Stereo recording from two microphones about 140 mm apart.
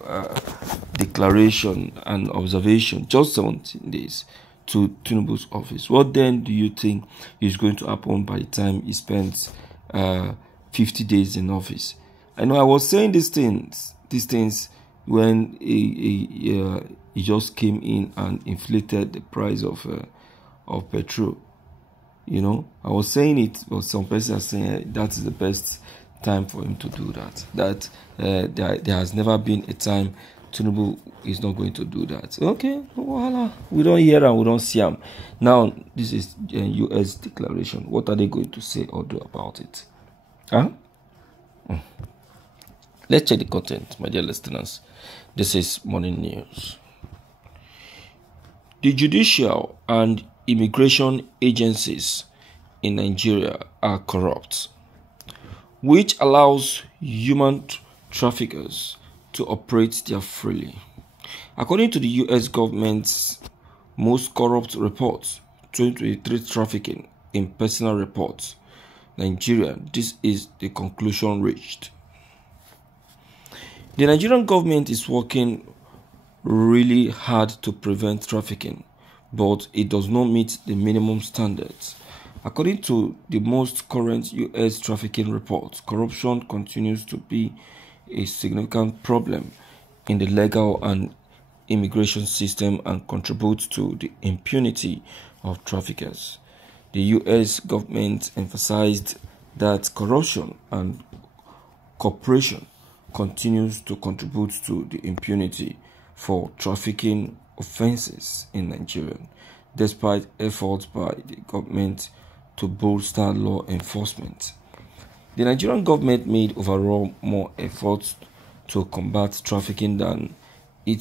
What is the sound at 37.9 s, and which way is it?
Speech, 25° left (ahead or behind).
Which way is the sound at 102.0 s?
20° right (ahead or behind).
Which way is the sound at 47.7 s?
5° right (ahead or behind).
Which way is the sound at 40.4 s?
10° right (ahead or behind).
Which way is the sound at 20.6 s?
10° left (ahead or behind).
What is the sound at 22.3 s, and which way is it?
Speech, 15° left (ahead or behind).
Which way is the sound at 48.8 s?
5° right (ahead or behind).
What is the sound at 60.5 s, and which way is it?
Speech, 5° right (ahead or behind).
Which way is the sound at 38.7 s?
5° right (ahead or behind).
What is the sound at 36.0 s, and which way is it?
Speech, 5° left (ahead or behind).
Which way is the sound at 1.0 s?
5° right (ahead or behind).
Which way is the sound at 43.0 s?
Centre (ahead or behind).